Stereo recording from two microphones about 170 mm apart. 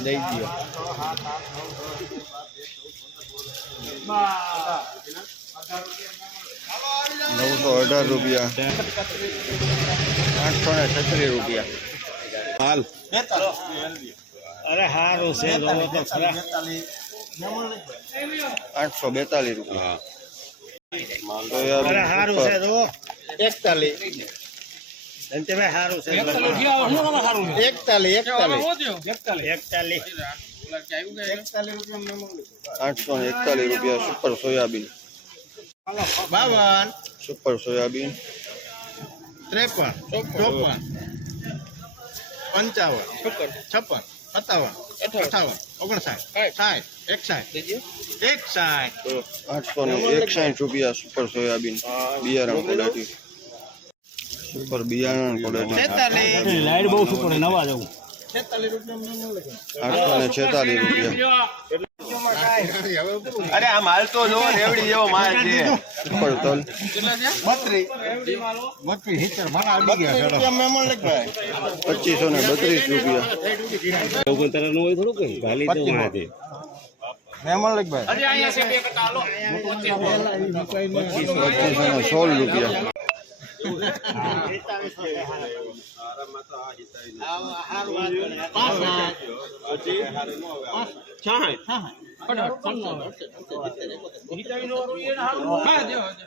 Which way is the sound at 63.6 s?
10° right (ahead or behind).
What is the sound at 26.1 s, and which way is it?
A man's voice, 35° right (ahead or behind).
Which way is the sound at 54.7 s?
Centre (ahead or behind).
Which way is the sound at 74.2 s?
70° left (ahead or behind).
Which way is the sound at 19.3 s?
5° left (ahead or behind).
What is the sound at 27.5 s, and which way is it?
Speech, 65° left (ahead or behind).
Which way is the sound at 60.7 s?
55° right (ahead or behind).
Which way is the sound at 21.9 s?
55° right (ahead or behind).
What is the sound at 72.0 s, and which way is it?
Speech, 10° left (ahead or behind).